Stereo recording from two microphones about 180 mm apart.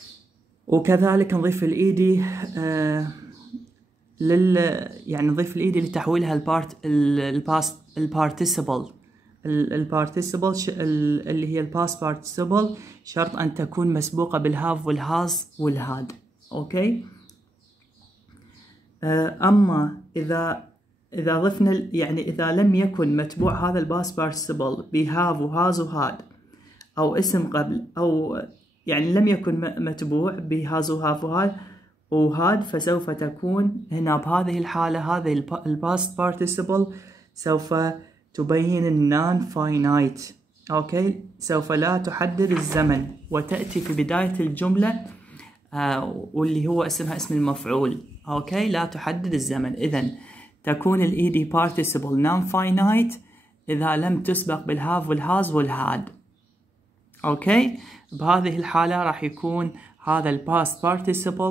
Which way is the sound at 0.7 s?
15° right (ahead or behind).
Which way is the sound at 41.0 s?
20° right (ahead or behind).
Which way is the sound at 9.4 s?
15° right (ahead or behind).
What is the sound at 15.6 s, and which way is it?
Speech, 15° left (ahead or behind).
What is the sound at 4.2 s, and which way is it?
Speech, 15° right (ahead or behind).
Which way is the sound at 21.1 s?
20° left (ahead or behind).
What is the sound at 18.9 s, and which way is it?
Speech, 20° left (ahead or behind).